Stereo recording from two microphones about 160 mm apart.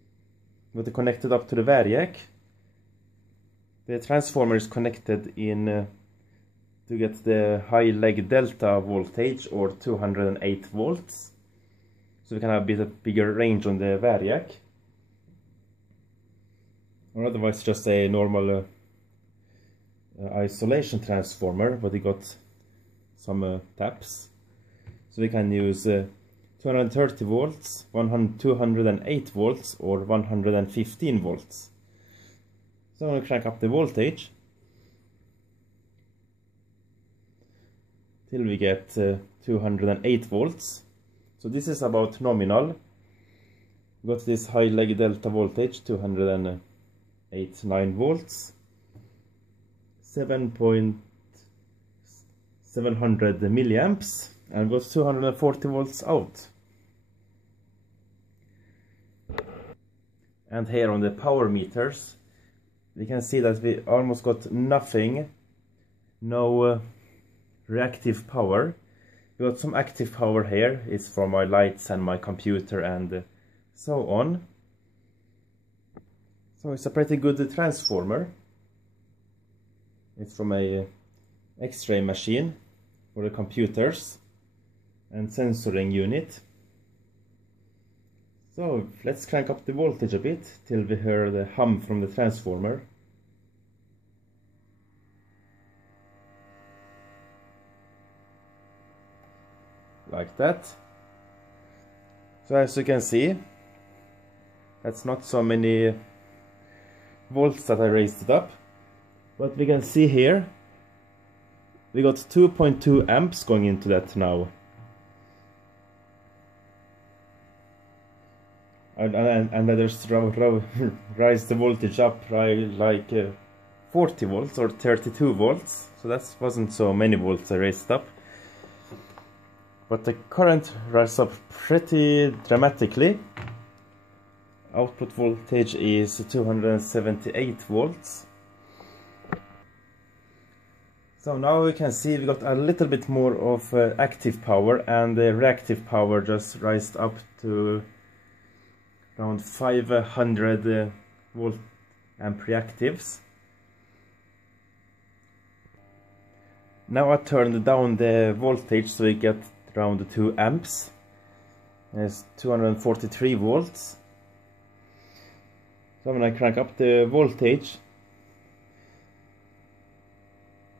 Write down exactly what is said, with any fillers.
with it connected up to the Variac. The transformer is connected in uh, to get the high leg delta voltage, or two hundred eight volts, so we can have a bit of bigger range on the Variac. Or otherwise just a normal uh, uh, isolation transformer, but we got some uh, taps, so we can use uh, two hundred thirty volts, two hundred eight volts, or one hundred fifteen volts. So I'm going to crank up the voltage till we get uh, two hundred eight volts. So this is about nominal. We got this high leg delta voltage, two hundred eighty-nine volts, seven point seven hundred milliamps, and got two hundred forty volts out. And here on the power meters, we can see that we almost got nothing, no uh, reactive power. We got some active power here, it's for my lights and my computer and uh, so on. So it's a pretty good uh, transformer. It's from a uh, X-ray machine for the computers and sensoring unit. So let's crank up the voltage a bit till we hear the hum from the transformer. Like that. So as you can see, that's not so many volts that I raised it up, but we can see here we got two point two amps going into that now. And, and, and I just raised the voltage up like uh, forty volts or thirty-two volts, so that wasn't so many volts I raised up. But the current rises up pretty dramatically. Output voltage is two hundred seventy-eight volts. So now we can see we got a little bit more of uh, active power, and the reactive power just raised up to around five hundred uh, volt amp reactives. Now I turned down the voltage so we get around two amps. It's two hundred forty-three volts. So when I crank up the voltage,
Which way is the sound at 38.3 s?
50° right (ahead or behind).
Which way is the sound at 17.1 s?
55° right (ahead or behind).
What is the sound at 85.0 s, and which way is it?
Speech, 60° right (ahead or behind).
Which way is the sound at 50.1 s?
65° right (ahead or behind).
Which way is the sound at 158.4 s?
15° left (ahead or behind).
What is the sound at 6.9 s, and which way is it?
Speech, 10° left (ahead or behind).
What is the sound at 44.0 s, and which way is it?
Speech, 35° right (ahead or behind).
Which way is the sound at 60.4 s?
5° left (ahead or behind).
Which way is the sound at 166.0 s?
50° right (ahead or behind).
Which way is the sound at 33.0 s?
50° right (ahead or behind).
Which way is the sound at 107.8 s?
30° right (ahead or behind).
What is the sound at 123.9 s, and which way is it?
Speech, 10° right (ahead or behind).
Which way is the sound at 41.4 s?
30° right (ahead or behind).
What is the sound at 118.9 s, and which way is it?
A man's voice, 55° right (ahead or behind).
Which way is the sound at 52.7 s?
65° right (ahead or behind).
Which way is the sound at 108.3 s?
45° right (ahead or behind).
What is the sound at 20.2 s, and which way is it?
Speech, 60° right (ahead or behind).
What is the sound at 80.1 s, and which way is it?
Speech, 20° right (ahead or behind).